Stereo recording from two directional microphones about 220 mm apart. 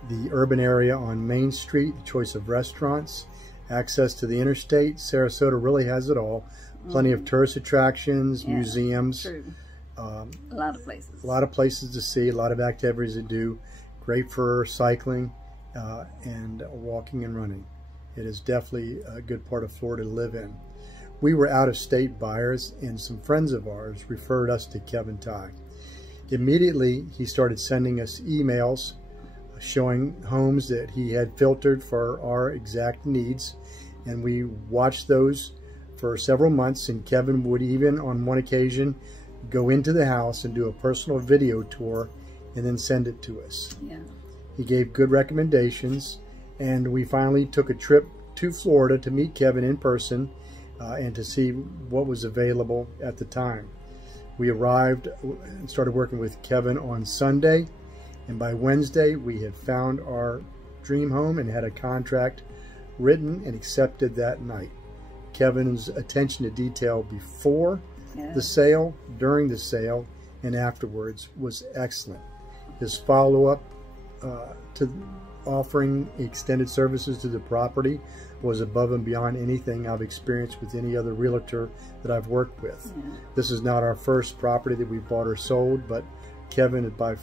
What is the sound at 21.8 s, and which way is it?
Speech, 15° right (ahead or behind).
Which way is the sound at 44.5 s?
15° right (ahead or behind).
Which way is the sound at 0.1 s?
15° right (ahead or behind).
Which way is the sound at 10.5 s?
5° left (ahead or behind).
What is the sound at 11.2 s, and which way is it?
Speech, 15° right (ahead or behind).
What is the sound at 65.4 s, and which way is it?
Speech, 15° right (ahead or behind).